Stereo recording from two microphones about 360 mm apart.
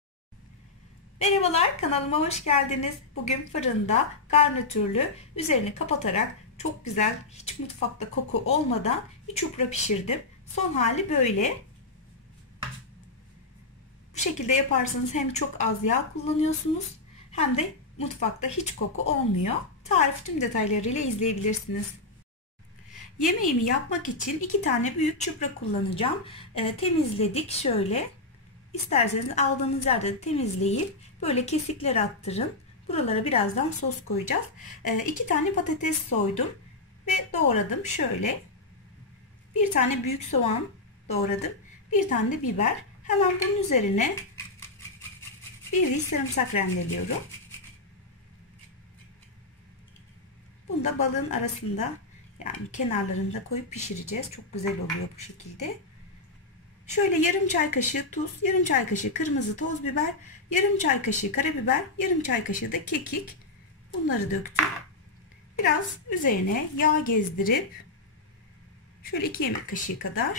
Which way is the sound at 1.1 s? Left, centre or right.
Centre.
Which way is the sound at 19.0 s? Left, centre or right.
Centre.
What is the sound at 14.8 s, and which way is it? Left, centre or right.
A woman's voice, centre.